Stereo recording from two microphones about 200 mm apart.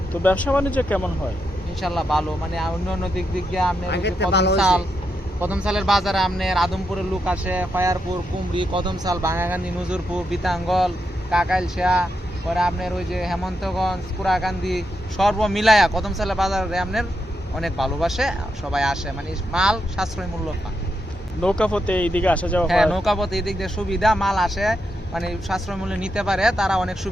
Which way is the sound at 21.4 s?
5° left (ahead or behind).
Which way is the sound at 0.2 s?
10° left (ahead or behind).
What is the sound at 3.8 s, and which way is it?
Speech, 60° left (ahead or behind).